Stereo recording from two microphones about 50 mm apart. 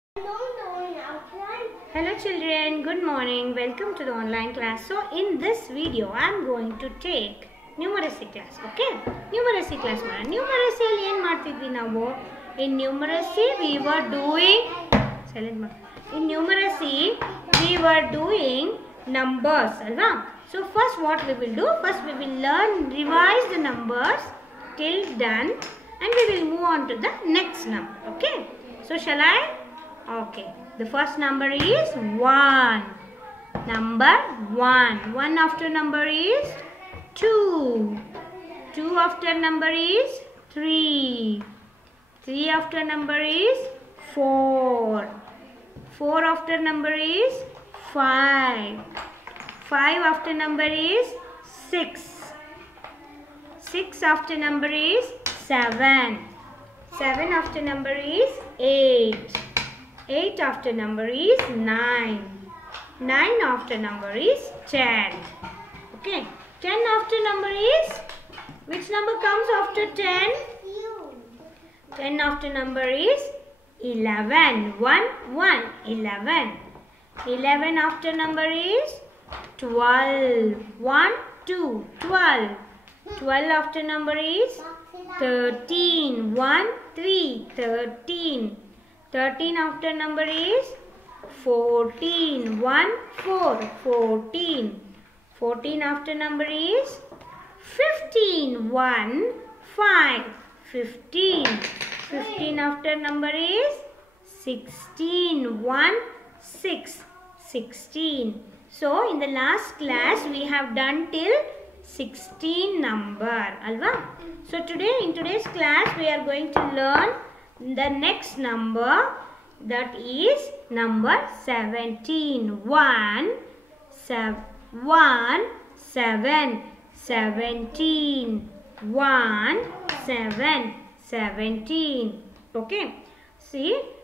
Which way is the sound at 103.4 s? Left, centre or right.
Centre.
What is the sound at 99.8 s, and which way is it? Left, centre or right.
A woman's voice, centre.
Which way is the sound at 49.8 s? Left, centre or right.
Centre.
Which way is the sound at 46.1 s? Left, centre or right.
Centre.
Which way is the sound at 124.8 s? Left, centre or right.
Centre.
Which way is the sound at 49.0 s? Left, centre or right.
Right.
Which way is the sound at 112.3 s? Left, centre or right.
Centre.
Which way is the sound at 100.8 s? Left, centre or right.
Centre.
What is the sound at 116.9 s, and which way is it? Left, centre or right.
Speech, right.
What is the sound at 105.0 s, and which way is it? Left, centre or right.
Speech, centre.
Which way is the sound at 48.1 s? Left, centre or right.
Right.